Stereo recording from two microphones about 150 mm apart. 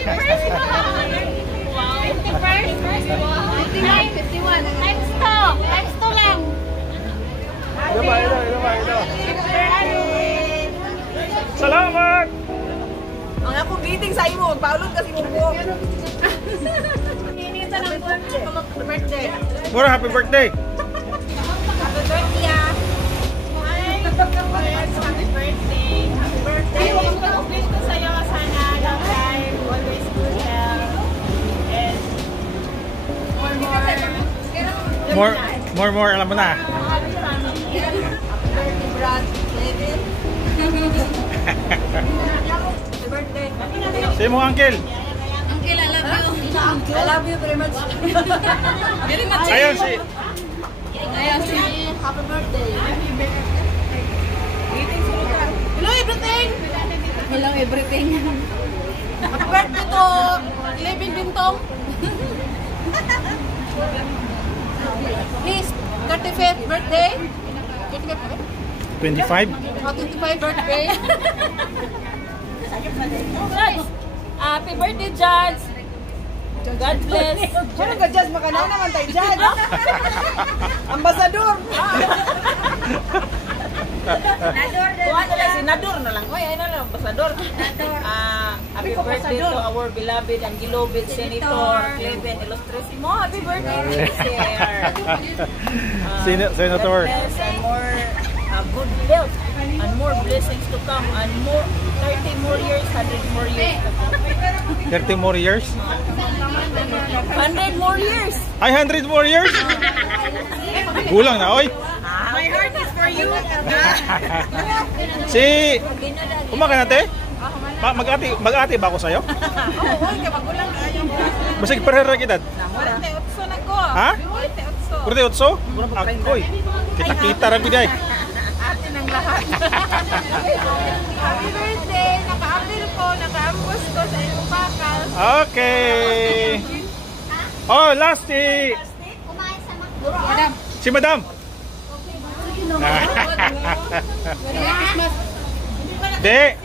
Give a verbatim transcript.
fifty-one. Times two. Times two lang. Ito ba? Ito, ito ba? Ito. Salamat! Ang ako greeting sa imo. Paulod kasi mo po. Hinita ng birthday. Mura, happy birthday! Happy birthday, ah! Hi! Happy birthday! Happy birthday! Ang wish ko sa'yo sana long life, always good health, and more, more... More, more, more, alam mo na. Happy family. Happy birthday, Brad. Levin. Happy birthday. Say mo, Uncle. Uncle, I love you. I love you very much. Very much. Ayan si. Ayan si. Happy birthday. Happy birthday. Hello everything. Hello everything. Happy birthday to Levin Bintong. His thirty-fifth birthday. twenty-five? Oh, twenty-five birthday. Happy birthday, Judge. God bless. Sino ka, Judge? Makanaw naman tayo, Judge. Ambasador. Senador na lang. Oy, ano lang, ambasador. Uh, happy birthday to our beloved and beloved Senator Levin Ilustresimo. Happy birthday, sir. Senator. God bless and more uh, good health and more blessings to come and more thirty more years, one hundred more years. thirty more years? one hundred more years. Ay, one hundred more years? Kulang na, oy. My heart is for you. Si Umaka nate? Mag-ati mag-ati ba ako sa'yo? Oo, oy, kapagulang kayo. Basig parehera kita. forty-eight na ko. Ha? forty-eight? forty-eight? Oy, kita-kita rin biday. Ate ng lahat. Happy birthday. Naka-apil ko, naka-ambos ko sa iyong bakal. Okay. Oh, last si... Madam. Si Madam. Merry Christmas. De.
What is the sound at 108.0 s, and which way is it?
Speech, 20° right (ahead or behind).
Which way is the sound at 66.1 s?
Centre (ahead or behind).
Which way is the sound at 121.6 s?
Centre (ahead or behind).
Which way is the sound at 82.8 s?
5° left (ahead or behind).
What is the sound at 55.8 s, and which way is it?
Vehicle, centre (ahead or behind).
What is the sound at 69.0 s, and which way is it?
Speech, 10° left (ahead or behind).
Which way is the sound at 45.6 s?
65° left (ahead or behind).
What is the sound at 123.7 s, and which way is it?
Speech, centre (ahead or behind).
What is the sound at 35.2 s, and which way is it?
Speech, 5° left (ahead or behind).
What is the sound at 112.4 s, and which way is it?
Speech, 90° left.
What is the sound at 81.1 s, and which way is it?
Speech, 40° right (ahead or behind).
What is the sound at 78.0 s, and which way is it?
Speech, 50° right (ahead or behind).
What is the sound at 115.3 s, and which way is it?
Speech, 5° left (ahead or behind).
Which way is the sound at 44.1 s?
Centre (ahead or behind).